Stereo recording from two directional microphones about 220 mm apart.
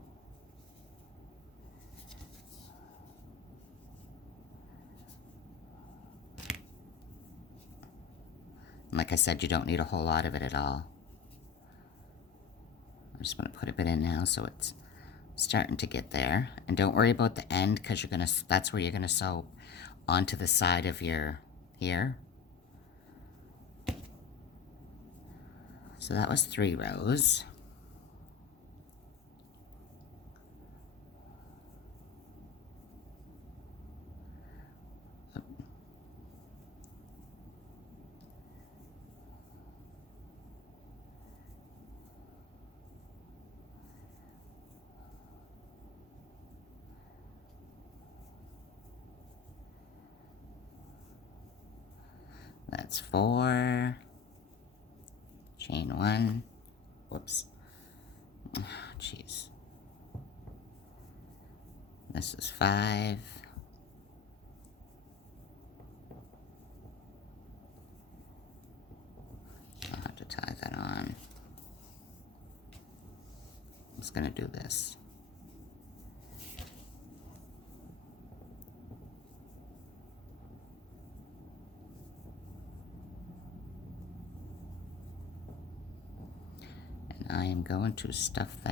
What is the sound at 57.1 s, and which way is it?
Speech, 50° left (ahead or behind).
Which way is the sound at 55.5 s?
50° left (ahead or behind).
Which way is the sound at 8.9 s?
50° left (ahead or behind).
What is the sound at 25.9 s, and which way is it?
Speech, 50° left (ahead or behind).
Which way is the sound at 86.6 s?
50° left (ahead or behind).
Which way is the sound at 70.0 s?
50° left (ahead or behind).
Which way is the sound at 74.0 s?
50° left (ahead or behind).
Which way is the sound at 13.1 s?
50° left (ahead or behind).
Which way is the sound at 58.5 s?
50° left (ahead or behind).